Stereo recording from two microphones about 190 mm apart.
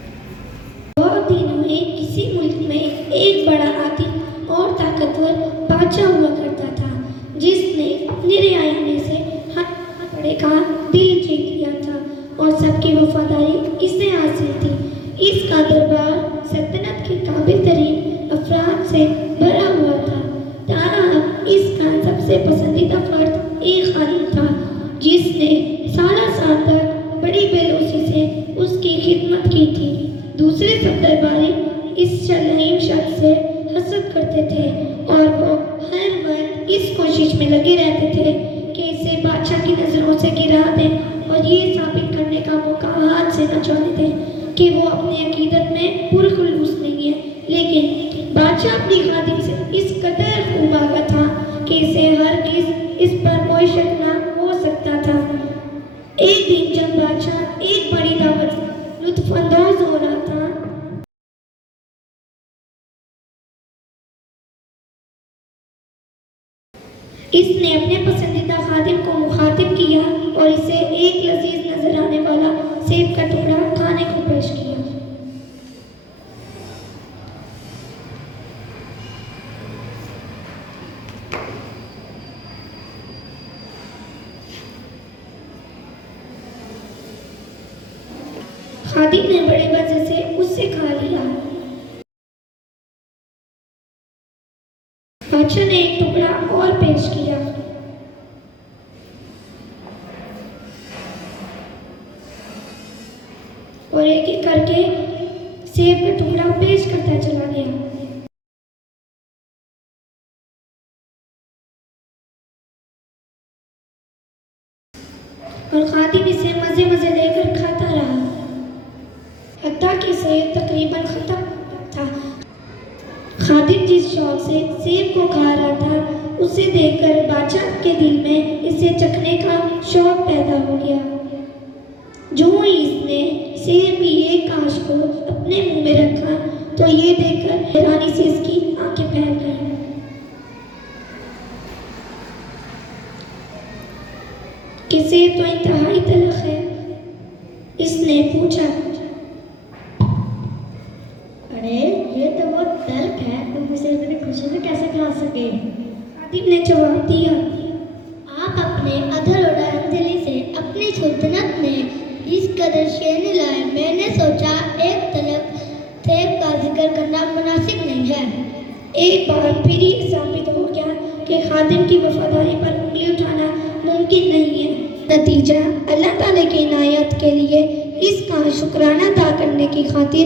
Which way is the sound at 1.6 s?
75° right (ahead or behind).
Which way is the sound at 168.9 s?
60° right (ahead or behind).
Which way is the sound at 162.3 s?
60° right (ahead or behind).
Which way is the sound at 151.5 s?
70° right (ahead or behind).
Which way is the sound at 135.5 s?
70° right (ahead or behind).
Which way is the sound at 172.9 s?
70° right (ahead or behind).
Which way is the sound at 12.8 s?
80° right.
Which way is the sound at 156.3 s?
70° right (ahead or behind).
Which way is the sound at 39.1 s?
70° right (ahead or behind).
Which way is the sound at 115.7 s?
75° right (ahead or behind).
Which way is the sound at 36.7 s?
70° right (ahead or behind).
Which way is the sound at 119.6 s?
70° right (ahead or behind).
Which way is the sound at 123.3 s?
70° right (ahead or behind).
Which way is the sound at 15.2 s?
75° right (ahead or behind).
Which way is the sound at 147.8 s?
70° right (ahead or behind).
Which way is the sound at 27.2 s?
70° right (ahead or behind).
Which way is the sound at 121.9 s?
70° right (ahead or behind).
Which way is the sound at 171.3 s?
65° right (ahead or behind).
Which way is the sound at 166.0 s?
55° right (ahead or behind).